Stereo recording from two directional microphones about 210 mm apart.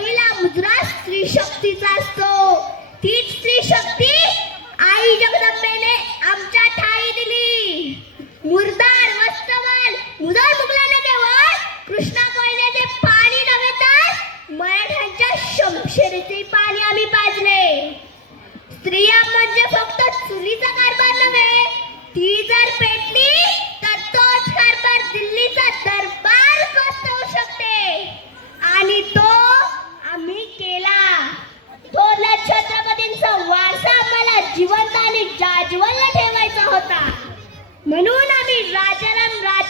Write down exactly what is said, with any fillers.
पहिला मुद्रा स्त्री शक्तीचा असतो. तीच स्त्री शक्ती आई जगदंबेने आमच्या ठाई दिली. मुरदार वस्त्रवाल मुदार मुगलाने केवळ कृष्णा कोयनेचे पाणी नव्हे तर मराठ्यांच्या शमशेरीचे पाणी आम्ही पाजले. स्त्रिया म्हणजे फक्त चुलीचा कारभार नव्हे, ती जर पेटली तर तोच कारभार दिल्लीचा दरबार कोसळू शकते. आणि तो आम्ही केला. थोरल्या छत्रपतींचा वारसा आम्हाला जिवंत आणि जाज्वल्य ठेवायचा होता. म्हणून आम्ही राजाराम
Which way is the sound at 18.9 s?
40° left (ahead or behind).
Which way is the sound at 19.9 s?
40° left (ahead or behind).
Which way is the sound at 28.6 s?
35° left (ahead or behind).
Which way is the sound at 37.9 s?
30° left (ahead or behind).